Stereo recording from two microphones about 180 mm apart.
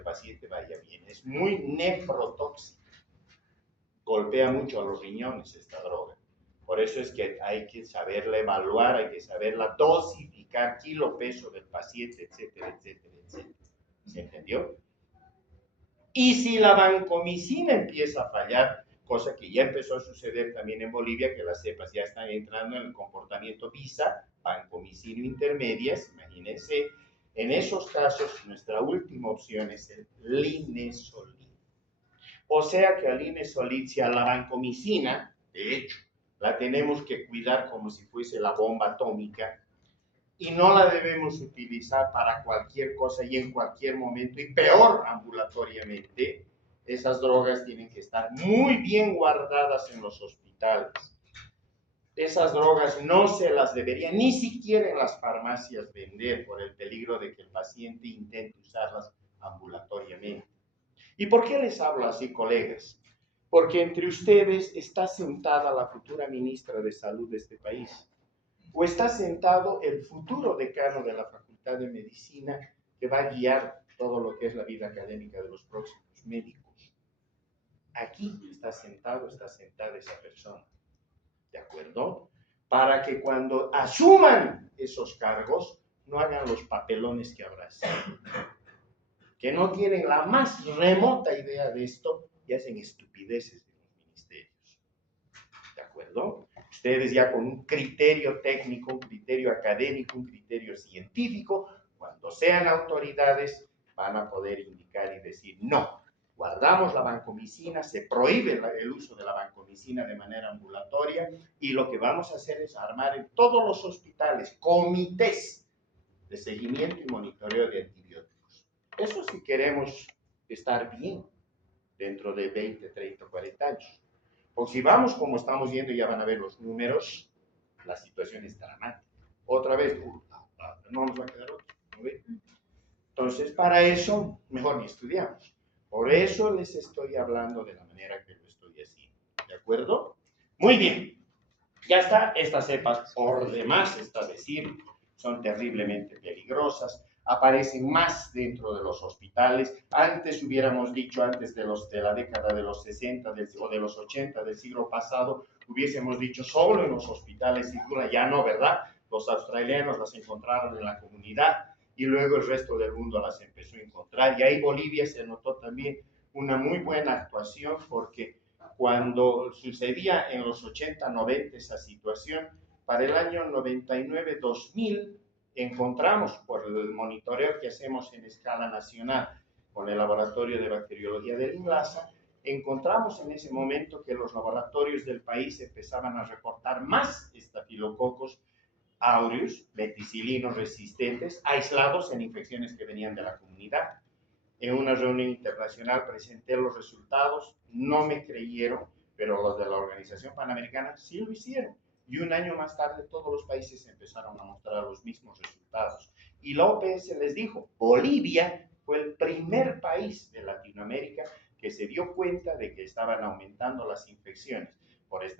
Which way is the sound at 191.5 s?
45° right (ahead or behind).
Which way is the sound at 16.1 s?
45° right (ahead or behind).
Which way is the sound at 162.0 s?
40° right (ahead or behind).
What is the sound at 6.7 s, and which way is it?
Speech, 40° right (ahead or behind).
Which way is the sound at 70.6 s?
45° right (ahead or behind).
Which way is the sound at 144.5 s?
40° right (ahead or behind).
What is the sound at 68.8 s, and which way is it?
A man's voice, 40° right (ahead or behind).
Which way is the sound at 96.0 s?
45° right (ahead or behind).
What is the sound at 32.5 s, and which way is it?
A man's voice, 40° right (ahead or behind).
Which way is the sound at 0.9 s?
40° right (ahead or behind).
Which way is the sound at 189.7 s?
45° right (ahead or behind).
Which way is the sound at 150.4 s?
40° right (ahead or behind).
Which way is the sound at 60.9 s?
45° right (ahead or behind).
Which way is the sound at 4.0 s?
40° right (ahead or behind).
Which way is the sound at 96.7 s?
50° right (ahead or behind).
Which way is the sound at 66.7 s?
25° right (ahead or behind).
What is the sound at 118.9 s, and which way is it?
Speech, 45° right (ahead or behind).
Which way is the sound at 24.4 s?
40° right (ahead or behind).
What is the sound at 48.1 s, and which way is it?
A man's voice, 45° right (ahead or behind).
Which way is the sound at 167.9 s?
50° right (ahead or behind).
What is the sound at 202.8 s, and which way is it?
Speech, 40° right (ahead or behind).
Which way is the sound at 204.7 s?
40° right (ahead or behind).